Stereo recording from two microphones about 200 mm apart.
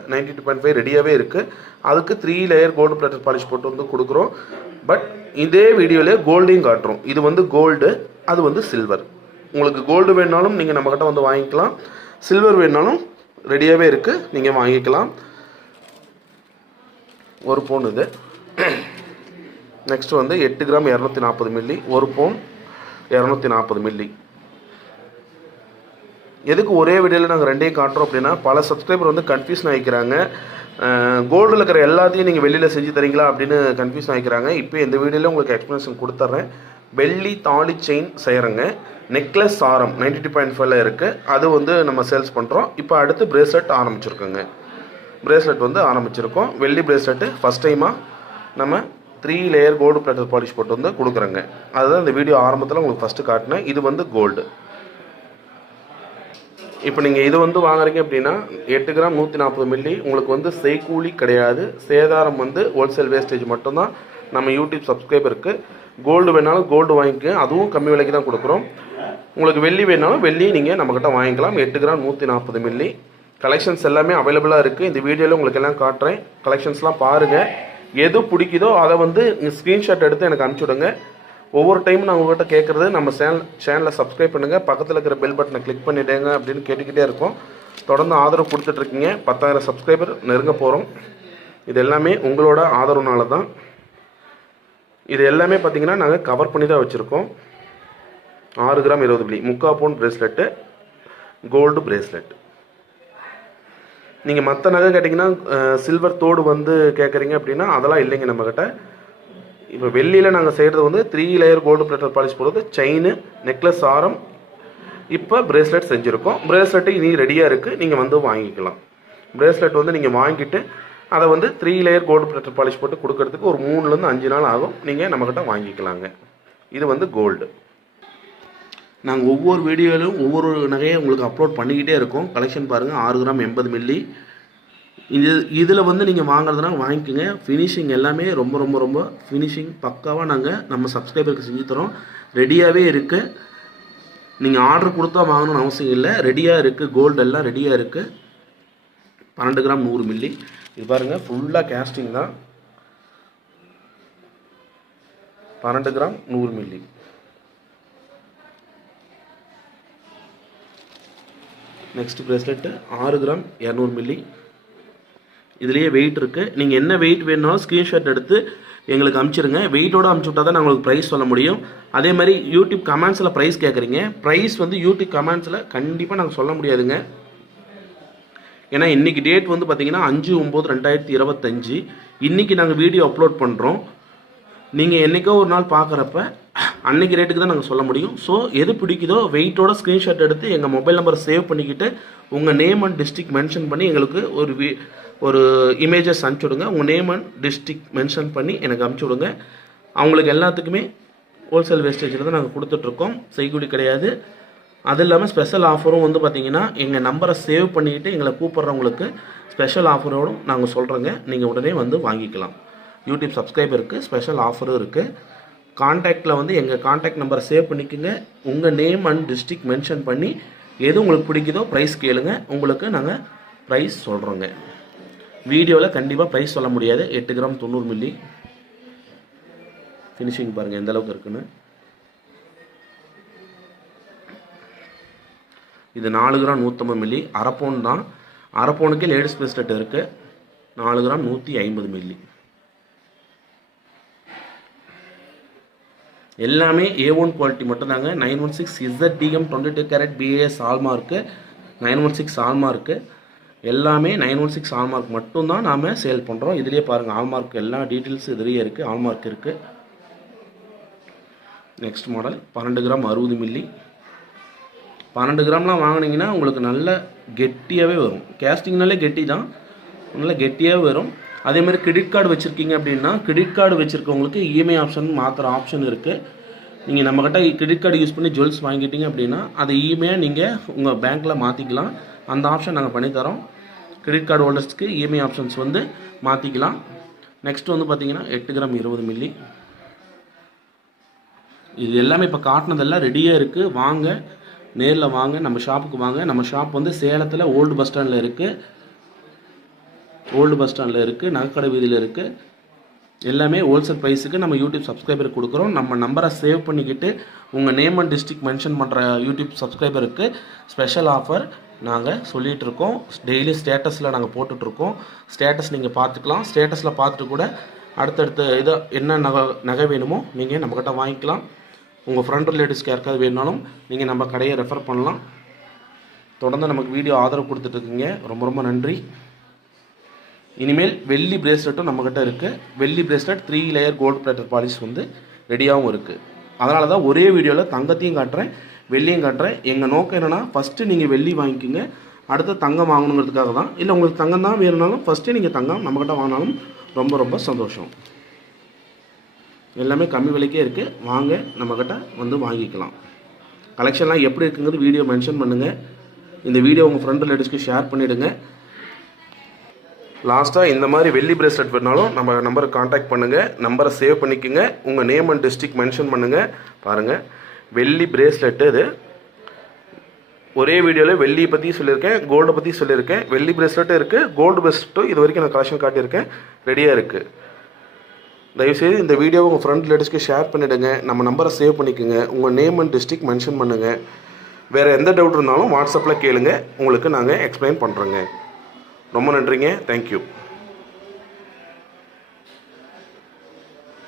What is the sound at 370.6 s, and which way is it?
A man's voice, 10° right (ahead or behind).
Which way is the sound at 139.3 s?
10° right (ahead or behind).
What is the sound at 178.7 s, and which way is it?
Speech, 5° right (ahead or behind).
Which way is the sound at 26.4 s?
10° right (ahead or behind).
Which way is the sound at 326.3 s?
15° right (ahead or behind).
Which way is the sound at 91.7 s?
Centre (ahead or behind).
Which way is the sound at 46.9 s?
10° right (ahead or behind).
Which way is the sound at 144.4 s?
10° right (ahead or behind).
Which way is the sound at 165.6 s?
5° right (ahead or behind).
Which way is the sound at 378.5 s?
10° right (ahead or behind).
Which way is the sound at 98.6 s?
5° right (ahead or behind).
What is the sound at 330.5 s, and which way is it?
A man's voice, 15° right (ahead or behind).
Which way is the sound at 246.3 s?
20° right (ahead or behind).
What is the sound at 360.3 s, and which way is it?
A man's voice, 15° right (ahead or behind).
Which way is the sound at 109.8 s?
5° right (ahead or behind).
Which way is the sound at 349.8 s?
20° right (ahead or behind).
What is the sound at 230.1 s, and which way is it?
Speech, 15° right (ahead or behind).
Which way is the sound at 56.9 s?
5° right (ahead or behind).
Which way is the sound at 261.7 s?
15° right (ahead or behind).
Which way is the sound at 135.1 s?
15° right (ahead or behind).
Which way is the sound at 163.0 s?
10° right (ahead or behind).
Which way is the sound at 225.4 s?
20° right (ahead or behind).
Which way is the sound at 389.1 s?
10° right (ahead or behind).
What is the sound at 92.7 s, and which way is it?
Speech, 5° right (ahead or behind).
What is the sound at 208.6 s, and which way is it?
Speech, 15° right (ahead or behind).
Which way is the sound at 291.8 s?
25° right (ahead or behind).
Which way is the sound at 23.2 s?
5° right (ahead or behind).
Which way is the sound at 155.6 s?
5° right (ahead or behind).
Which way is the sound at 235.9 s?
10° right (ahead or behind).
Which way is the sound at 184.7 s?
10° right (ahead or behind).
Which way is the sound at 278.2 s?
25° right (ahead or behind).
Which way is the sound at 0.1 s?
10° right (ahead or behind).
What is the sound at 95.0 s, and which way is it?
Speech, 5° right (ahead or behind).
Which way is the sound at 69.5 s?
Centre (ahead or behind).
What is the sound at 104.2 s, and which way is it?
A man's voice, 10° right (ahead or behind).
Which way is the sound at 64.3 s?
5° right (ahead or behind).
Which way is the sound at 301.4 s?
20° right (ahead or behind).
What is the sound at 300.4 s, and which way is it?
A man's voice, 20° right (ahead or behind).